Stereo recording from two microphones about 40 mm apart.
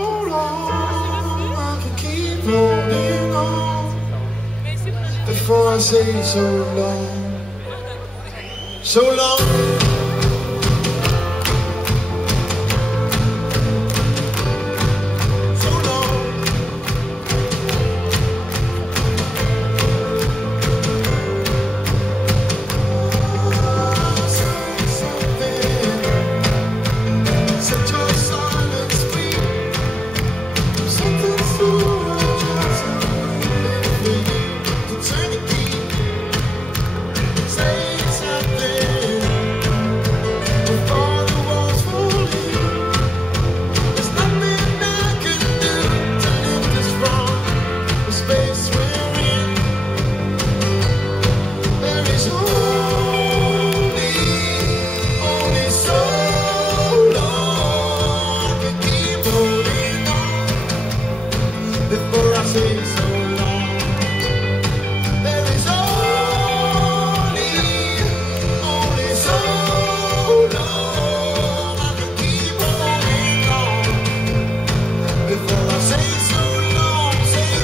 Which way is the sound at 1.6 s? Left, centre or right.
Centre.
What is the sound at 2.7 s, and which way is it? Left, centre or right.
Music, left.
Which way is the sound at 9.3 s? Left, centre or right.
Centre.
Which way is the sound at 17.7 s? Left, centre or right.
Centre.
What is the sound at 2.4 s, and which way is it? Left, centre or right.
Music, centre.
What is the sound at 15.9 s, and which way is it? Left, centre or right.
Music, left.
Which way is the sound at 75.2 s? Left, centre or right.
Left.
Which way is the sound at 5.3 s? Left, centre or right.
Left.